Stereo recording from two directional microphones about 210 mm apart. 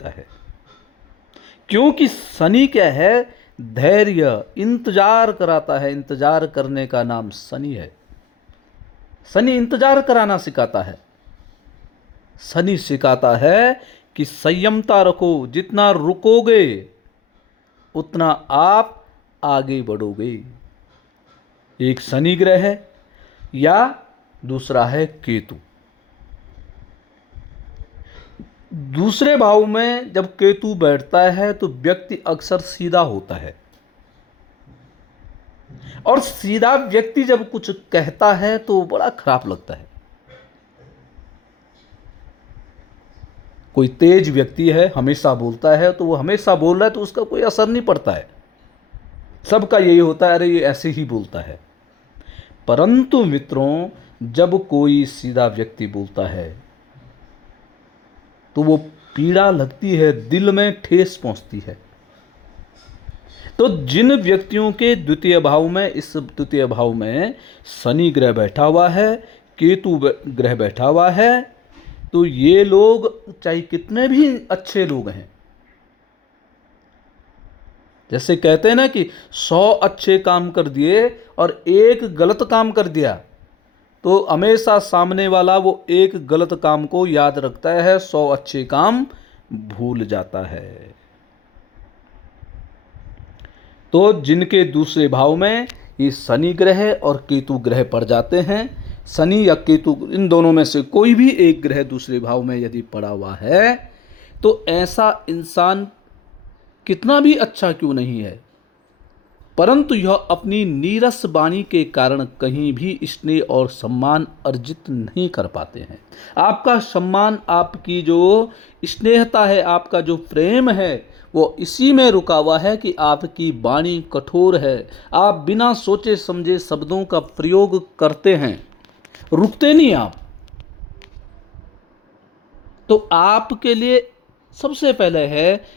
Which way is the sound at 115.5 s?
30° left (ahead or behind).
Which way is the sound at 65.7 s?
15° left (ahead or behind).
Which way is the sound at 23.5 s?
25° left (ahead or behind).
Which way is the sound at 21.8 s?
25° left (ahead or behind).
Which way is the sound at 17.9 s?
20° left (ahead or behind).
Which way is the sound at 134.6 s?
25° left (ahead or behind).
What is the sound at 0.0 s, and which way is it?
Speech, 35° left (ahead or behind).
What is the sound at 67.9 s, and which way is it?
Speech, 30° left (ahead or behind).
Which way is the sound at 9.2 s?
20° left (ahead or behind).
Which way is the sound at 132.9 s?
35° left (ahead or behind).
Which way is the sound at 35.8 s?
30° left (ahead or behind).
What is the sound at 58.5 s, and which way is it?
Speech, 15° left (ahead or behind).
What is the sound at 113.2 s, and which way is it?
Speech, 35° left (ahead or behind).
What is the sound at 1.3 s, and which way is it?
Speech, 30° left (ahead or behind).